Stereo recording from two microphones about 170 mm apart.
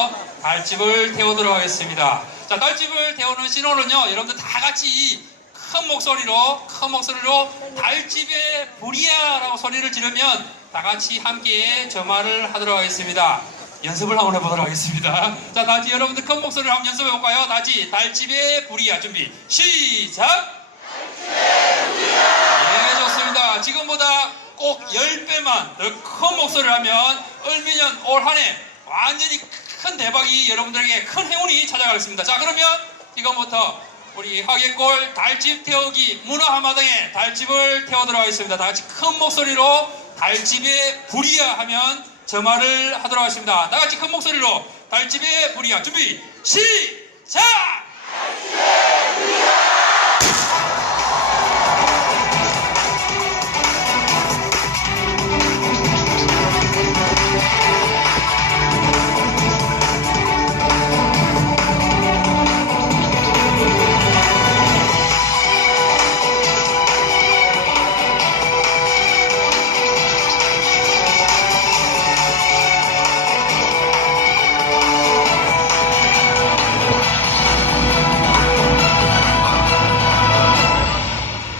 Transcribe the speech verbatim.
달집을 태우도록 하겠습니다. 자, 달집을 태우는 신호는요, 여러분들 다 같이 큰 목소리로 큰 목소리로 달집에 불이야 라고 소리를 지르면 다 같이 함께 저 말을 하도록 하겠습니다. 연습을 한번 해보도록 하겠습니다. 자, 다 같이 여러분들 큰 목소리로 한번 연습해볼까요? 다 같이 달집에 불이야. 준비 시작. 달집에 불이야. 네, 좋습니다. 지금보다 꼭 십 배만 더 큰 목소리를 하면 을미년 올 한 해 완전히 큰 대박이 여러분들에게 큰 행운이 찾아가겠습니다. 자, 그러면 지금부터 우리 화개골 달집 태우기 문화한마당에 달집을 태우도록 하겠습니다. 다 같이 큰 목소리로 달집에 불이야 하면 저 말을 하도록 하겠습니다. 다 같이 큰 목소리로 달집에 불이야. 준비 시작! 달집에 불이야!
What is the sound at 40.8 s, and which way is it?
A man's voice, 15° left (ahead or behind).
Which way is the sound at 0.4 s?
20° left (ahead or behind).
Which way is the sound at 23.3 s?
20° left (ahead or behind).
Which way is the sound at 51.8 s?
15° left (ahead or behind).